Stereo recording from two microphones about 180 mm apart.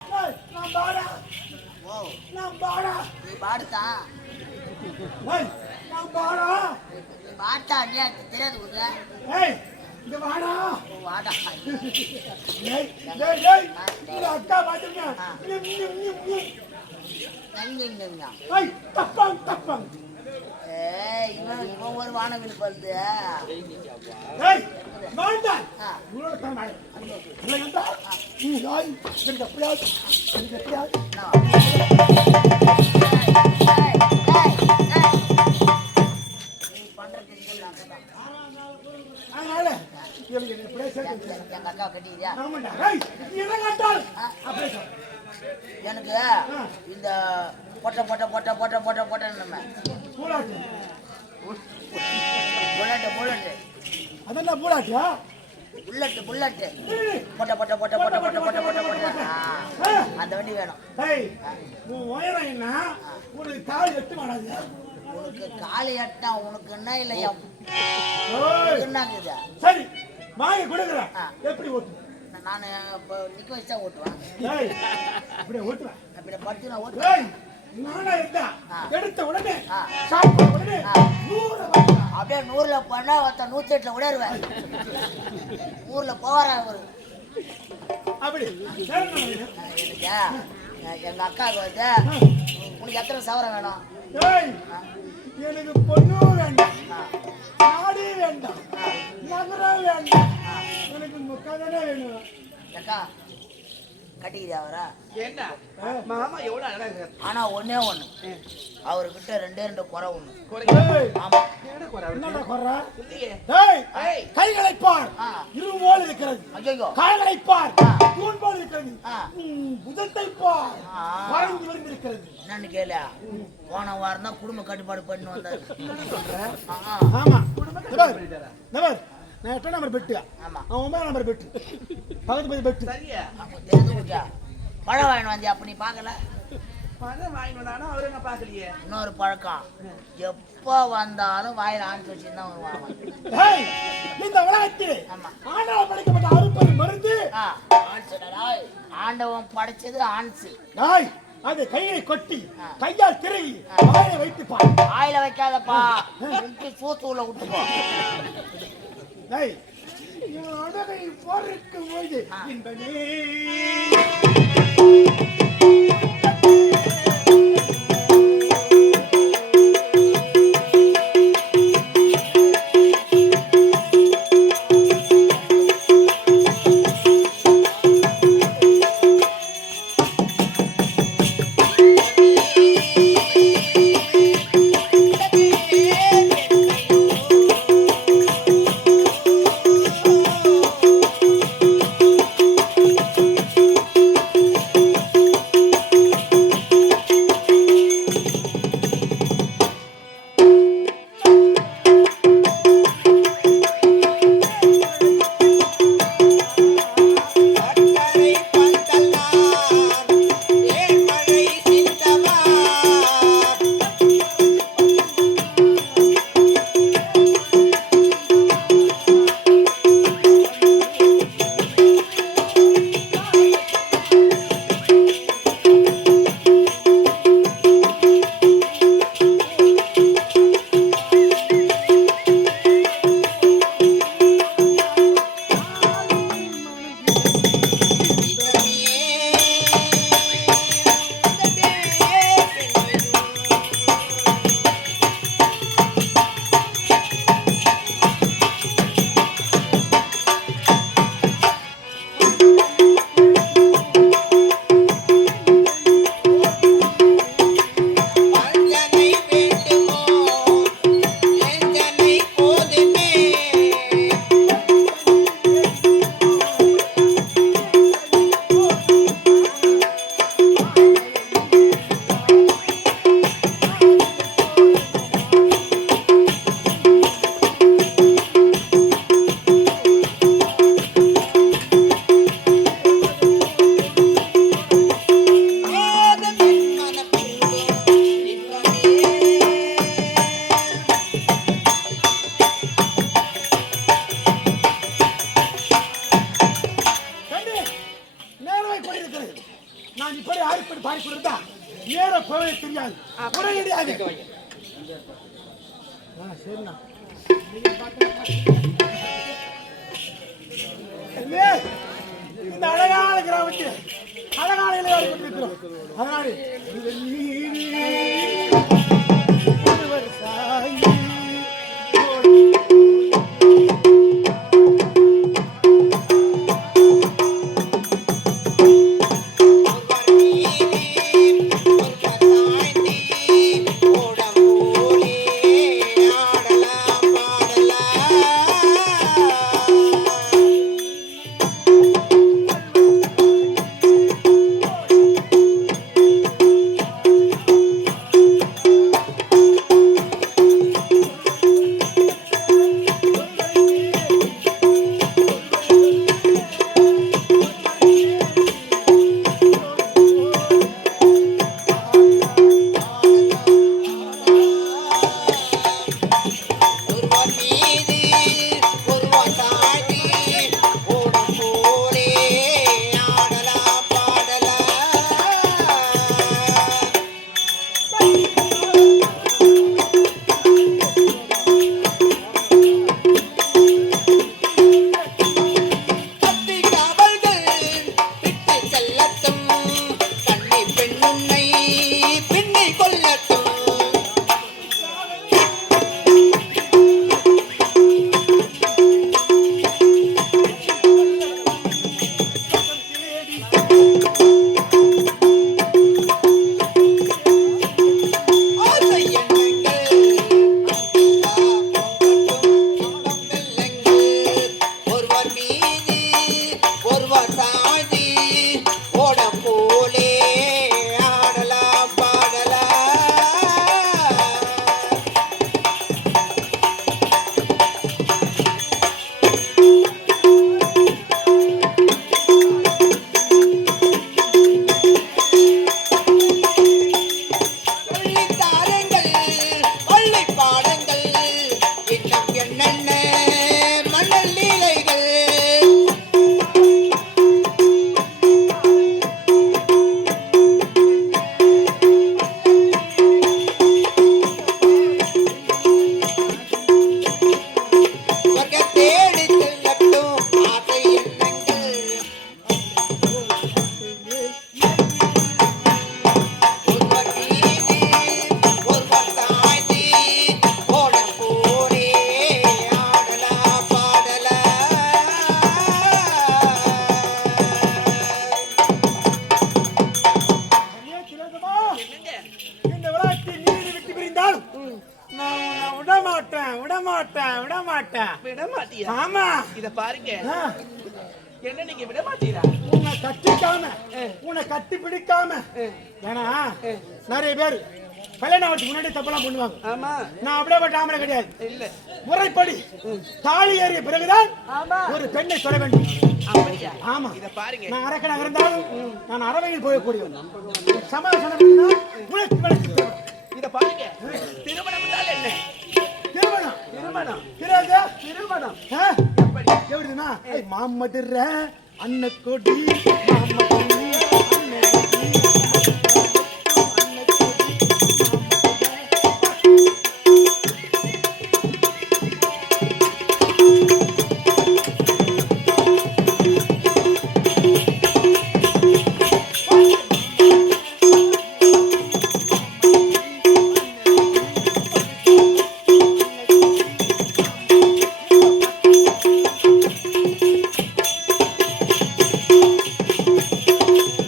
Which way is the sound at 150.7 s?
25° left (ahead or behind).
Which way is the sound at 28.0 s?
15° right (ahead or behind).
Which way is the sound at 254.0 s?
40° left (ahead or behind).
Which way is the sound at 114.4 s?
30° left (ahead or behind).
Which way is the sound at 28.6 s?
25° left (ahead or behind).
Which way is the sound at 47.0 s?
20° left (ahead or behind).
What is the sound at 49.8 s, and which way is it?
Speech, 40° left (ahead or behind).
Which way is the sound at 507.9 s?
20° left (ahead or behind).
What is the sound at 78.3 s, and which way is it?
A woman's voice, 20° left (ahead or behind).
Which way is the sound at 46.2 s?
20° left (ahead or behind).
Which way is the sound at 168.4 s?
40° left (ahead or behind).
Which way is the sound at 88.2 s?
20° left (ahead or behind).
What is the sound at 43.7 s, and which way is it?
Speech, 25° left (ahead or behind).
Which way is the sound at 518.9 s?
40° left (ahead or behind).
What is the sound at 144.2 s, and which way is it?
A man's voice, 25° left (ahead or behind).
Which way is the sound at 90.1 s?
15° left (ahead or behind).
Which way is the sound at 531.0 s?
40° left (ahead or behind).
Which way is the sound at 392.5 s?
40° left (ahead or behind).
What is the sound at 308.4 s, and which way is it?
Tabla, 40° left (ahead or behind).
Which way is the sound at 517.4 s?
20° left (ahead or behind).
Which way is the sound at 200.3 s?
40° left (ahead or behind).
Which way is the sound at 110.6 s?
35° left (ahead or behind).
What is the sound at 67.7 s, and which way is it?
Speech, 40° left (ahead or behind).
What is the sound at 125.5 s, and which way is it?
A man's voice, 30° left (ahead or behind).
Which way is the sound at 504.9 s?
20° left (ahead or behind).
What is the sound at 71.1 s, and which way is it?
Speech, 15° left (ahead or behind).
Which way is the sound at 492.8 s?
Centre (ahead or behind).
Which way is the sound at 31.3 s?
40° left (ahead or behind).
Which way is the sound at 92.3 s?
10° right (ahead or behind).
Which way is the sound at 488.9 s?
10° left (ahead or behind).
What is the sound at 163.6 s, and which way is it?
Tabla, 40° left (ahead or behind).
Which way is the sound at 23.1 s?
15° left (ahead or behind).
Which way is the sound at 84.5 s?
50° left (ahead or behind).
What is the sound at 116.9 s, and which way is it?
A man's voice, 25° left (ahead or behind).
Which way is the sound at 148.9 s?
5° right (ahead or behind).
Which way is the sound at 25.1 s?
15° left (ahead or behind).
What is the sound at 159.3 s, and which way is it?
A man's voice, 20° left (ahead or behind).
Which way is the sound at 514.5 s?
5° right (ahead or behind).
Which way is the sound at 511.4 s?
40° left (ahead or behind).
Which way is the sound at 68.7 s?
20° left (ahead or behind).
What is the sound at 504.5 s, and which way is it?
A woman's voice, centre (ahead or behind).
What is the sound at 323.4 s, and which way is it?
Music, 40° left (ahead or behind).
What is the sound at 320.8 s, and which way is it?
Music, 40° left (ahead or behind).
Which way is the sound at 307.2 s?
40° left (ahead or behind).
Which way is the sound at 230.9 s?
40° left (ahead or behind).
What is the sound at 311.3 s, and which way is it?
Speech, 20° left (ahead or behind).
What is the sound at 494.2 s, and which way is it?
Speech, 25° left (ahead or behind).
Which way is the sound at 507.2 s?
5° right (ahead or behind).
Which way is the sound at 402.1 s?
40° left (ahead or behind).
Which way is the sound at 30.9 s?
40° left (ahead or behind).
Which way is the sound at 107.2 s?
10° left (ahead or behind).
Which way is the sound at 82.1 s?
15° left (ahead or behind).